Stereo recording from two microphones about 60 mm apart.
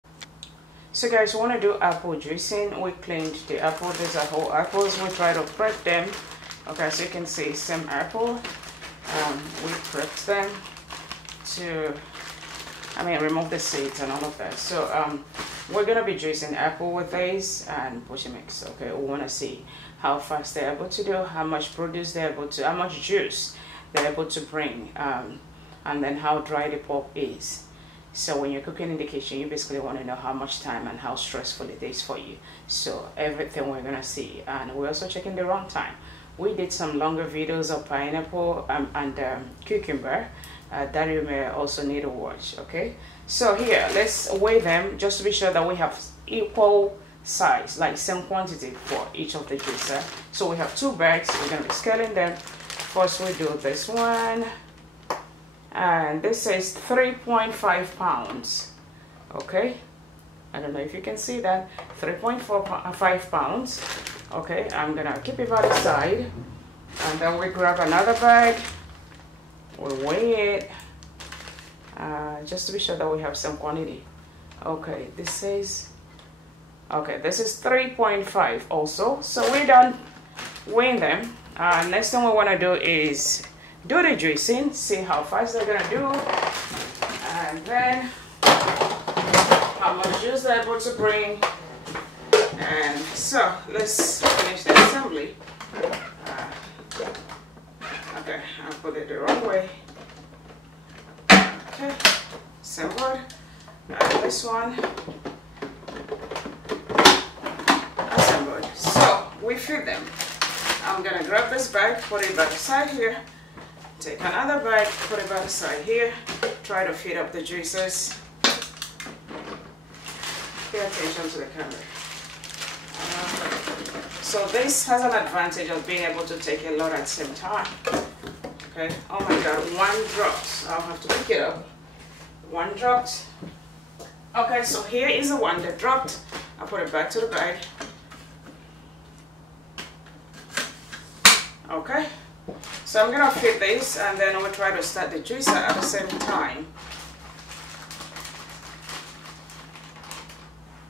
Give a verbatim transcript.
So guys, we want to do apple juicing. We cleaned the apple. These are whole apples. We try to prep them. Okay, so you can see some apple. Um, we prepped them to, I mean, remove the seeds and all of that. So um, we're going to be juicing apple with these and Bushimix. Okay, we want to see how fast they're able to do, how much produce they're able to, how much juice they're able to bring, um, and then how dry the pulp is. So when you're cooking in the kitchen, you basically want to know how much time and how stressful it is for you. So everything we're going to see. And we're also checking the runtime. We did some longer videos of pineapple um, and um, cucumber uh, that you may also need to watch. Okay, so here let's weigh them just to be sure that we have equal size, like same quantity for each of the juicer. So we have two bags. We're going to be scaling them. First we do this one, and this is three point five pounds. Okay, I don't know if you can see that, three point five pounds. Okay, I'm gonna keep it by the side, and then we grab another bag, we weigh it uh, just to be sure that we have some quantity. Okay, this is okay this is three point five also. So we're done weighing them. Uh, next thing we want to do is do the juicing, see how fast they're gonna do, and then how much juice they're able to bring. And so let's finish the assembly. Uh, okay, I put it the wrong way. Okay, so good. Uh, this one, assembled. So we feed them. I'm gonna grab this bag, put it by the side here. Take another bag, put it by the side here. Try to feed up the juicers. Pay attention to the camera. So this has an advantage of being able to take a lot at the same time. Okay, oh my god, one drops. I'll have to pick it up. One dropped. Okay, so here is the one that dropped. I'll put it back to the bag. Okay, so I'm gonna fit this, and then we'll try to start the juicer at the same time.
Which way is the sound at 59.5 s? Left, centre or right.
Right.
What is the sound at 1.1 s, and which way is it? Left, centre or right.
Speech, right.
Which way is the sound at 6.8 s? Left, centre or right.
Right.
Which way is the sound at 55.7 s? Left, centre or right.
Right.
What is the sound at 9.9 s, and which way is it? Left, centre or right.
Speech, right.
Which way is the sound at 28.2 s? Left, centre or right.
Right.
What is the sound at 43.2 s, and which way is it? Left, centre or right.
A woman's voice, right.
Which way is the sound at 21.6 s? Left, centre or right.
Right.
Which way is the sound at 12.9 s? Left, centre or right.
Right.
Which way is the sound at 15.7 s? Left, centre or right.
Right.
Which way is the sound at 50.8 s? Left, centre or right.
Right.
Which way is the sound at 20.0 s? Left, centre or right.
Right.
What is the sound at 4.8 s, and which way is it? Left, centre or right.
Speech, right.